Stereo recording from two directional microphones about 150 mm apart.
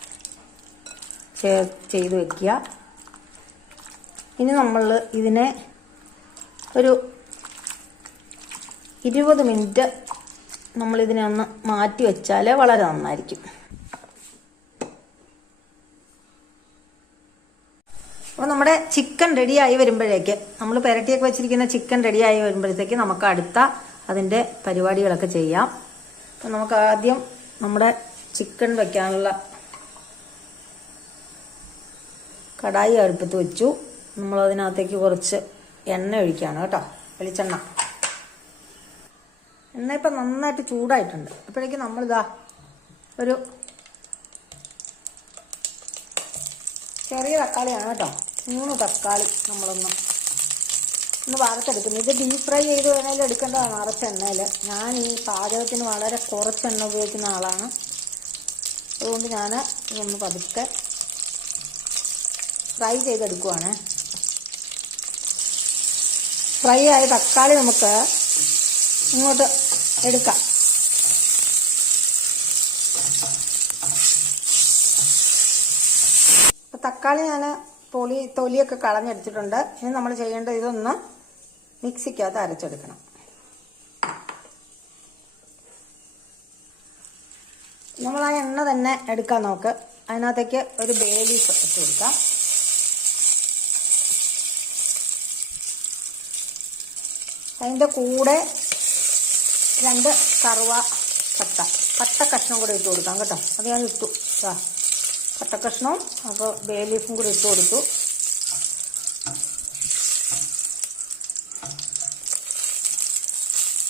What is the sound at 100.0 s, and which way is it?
Speech, centre (ahead or behind).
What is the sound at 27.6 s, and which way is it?
Speech, 45° left (ahead or behind).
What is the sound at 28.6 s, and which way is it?
A woman's voice, centre (ahead or behind).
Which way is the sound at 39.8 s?
10° left (ahead or behind).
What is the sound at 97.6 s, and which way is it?
Speech, 5° right (ahead or behind).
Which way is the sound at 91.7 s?
10° right (ahead or behind).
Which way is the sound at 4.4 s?
10° left (ahead or behind).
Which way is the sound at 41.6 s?
Centre (ahead or behind).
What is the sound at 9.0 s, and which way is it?
Speech, 5° left (ahead or behind).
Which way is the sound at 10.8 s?
10° left (ahead or behind).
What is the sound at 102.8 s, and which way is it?
Speech, centre (ahead or behind).